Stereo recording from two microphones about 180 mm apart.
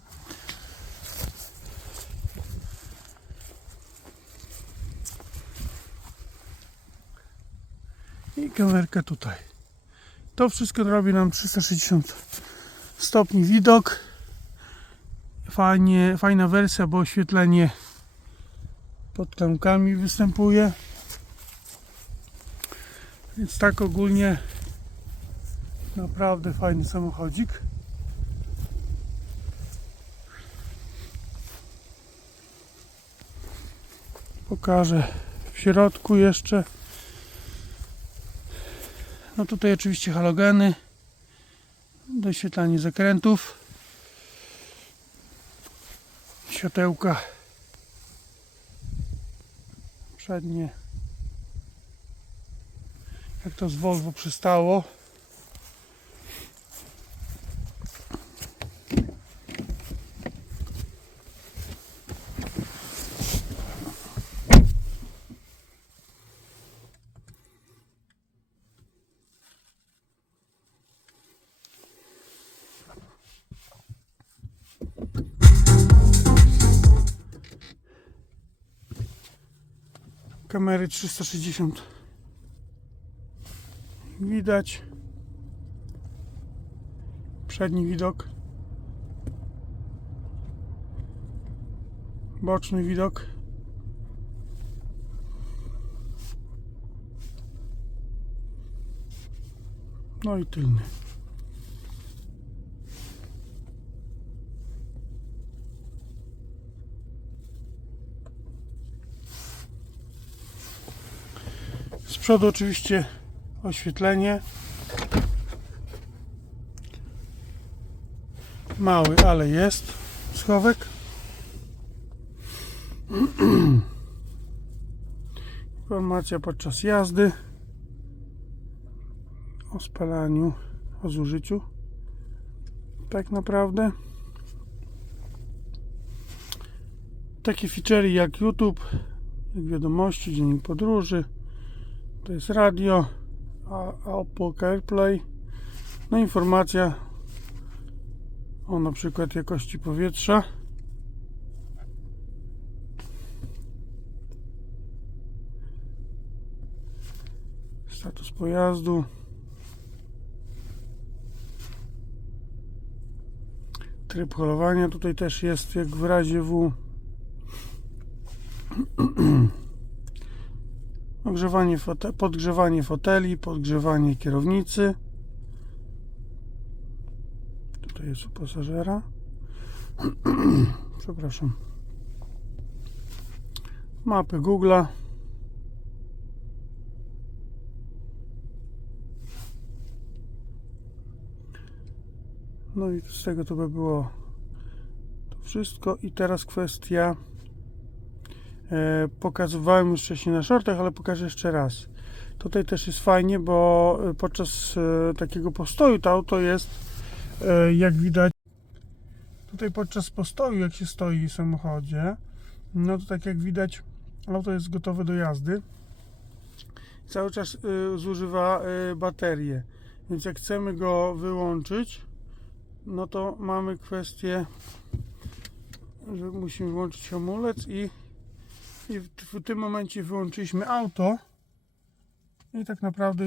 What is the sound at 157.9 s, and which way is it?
Speech, 10° left (ahead or behind).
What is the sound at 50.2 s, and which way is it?
Speech, 5° right (ahead or behind).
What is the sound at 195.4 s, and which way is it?
Speech, 10° left (ahead or behind).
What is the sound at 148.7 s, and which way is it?
Speech, 10° left (ahead or behind).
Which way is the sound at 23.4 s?
Centre (ahead or behind).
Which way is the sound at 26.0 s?
20° right (ahead or behind).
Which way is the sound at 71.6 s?
40° right (ahead or behind).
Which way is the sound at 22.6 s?
10° left (ahead or behind).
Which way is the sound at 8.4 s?
5° right (ahead or behind).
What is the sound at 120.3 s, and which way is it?
Speech, 15° left (ahead or behind).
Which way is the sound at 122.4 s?
15° left (ahead or behind).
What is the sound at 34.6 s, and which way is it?
Speech, 10° left (ahead or behind).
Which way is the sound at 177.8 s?
10° left (ahead or behind).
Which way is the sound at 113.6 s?
10° left (ahead or behind).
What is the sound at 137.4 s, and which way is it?
Speech, 10° left (ahead or behind).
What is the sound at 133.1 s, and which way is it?
Speech, 10° left (ahead or behind).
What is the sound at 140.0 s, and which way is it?
Speech, 10° left (ahead or behind).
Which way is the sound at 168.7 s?
15° left (ahead or behind).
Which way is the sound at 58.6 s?
55° left (ahead or behind).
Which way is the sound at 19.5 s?
Centre (ahead or behind).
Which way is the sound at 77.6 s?
5° right (ahead or behind).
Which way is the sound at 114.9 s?
Centre (ahead or behind).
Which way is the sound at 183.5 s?
5° left (ahead or behind).